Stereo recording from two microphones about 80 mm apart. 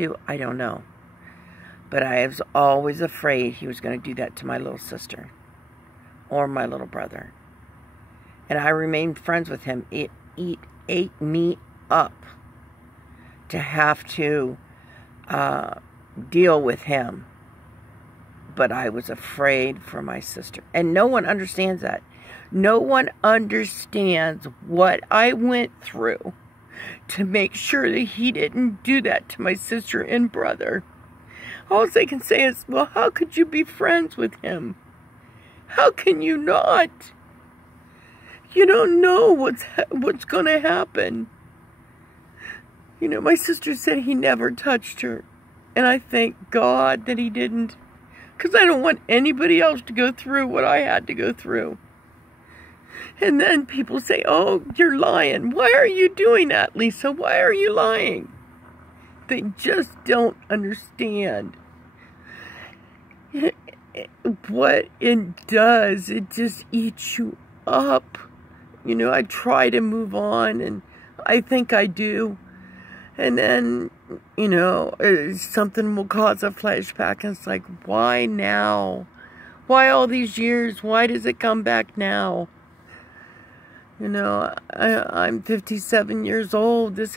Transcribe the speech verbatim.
I don't know. But I was always afraid he was going to do that to my little sister or my little brother. And I remained friends with him. It, it ate me up to have to uh, deal with him. But I was afraid for my sister. And no one understands that. No one understands what I went through to make sure that he didn't do that to my sister and brother. All they can say is, well, how could you be friends with him? How can you not? You don't know what's, what's going to happen. You know, my sister said he never touched her. And I thank God that he didn't. Because I don't want anybody else to go through what I had to go through. And then people say, oh, you're lying. Why are you doing that, Lisa? Why are you lying? They just don't understand what it does. It just eats you up. You know, I try to move on, and I think I do. And then, you know, something will cause a flashback, and it's like, why now? Why all these years? Why does it come back now? You know, I, I'm fifty-seven years old. This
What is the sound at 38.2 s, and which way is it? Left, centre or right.
Speech, left.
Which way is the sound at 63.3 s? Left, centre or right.
Left.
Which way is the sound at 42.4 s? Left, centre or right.
Left.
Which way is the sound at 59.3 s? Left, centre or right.
Left.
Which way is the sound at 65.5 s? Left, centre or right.
Left.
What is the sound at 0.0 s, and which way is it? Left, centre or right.
Speech, left.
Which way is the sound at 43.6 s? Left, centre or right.
Left.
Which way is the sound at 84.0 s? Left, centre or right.
Left.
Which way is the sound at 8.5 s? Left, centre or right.
Left.